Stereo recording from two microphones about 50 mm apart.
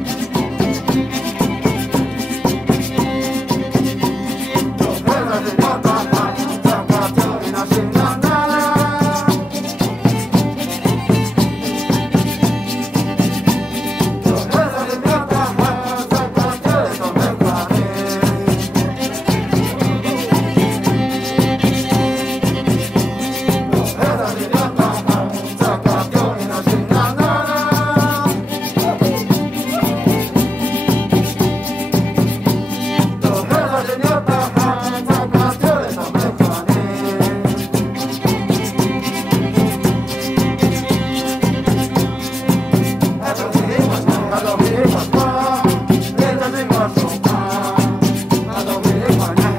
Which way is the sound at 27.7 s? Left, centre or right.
Right.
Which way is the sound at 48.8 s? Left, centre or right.
Centre.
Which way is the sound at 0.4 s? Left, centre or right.
Left.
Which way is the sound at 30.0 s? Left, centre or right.
Left.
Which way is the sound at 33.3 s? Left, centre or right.
Centre.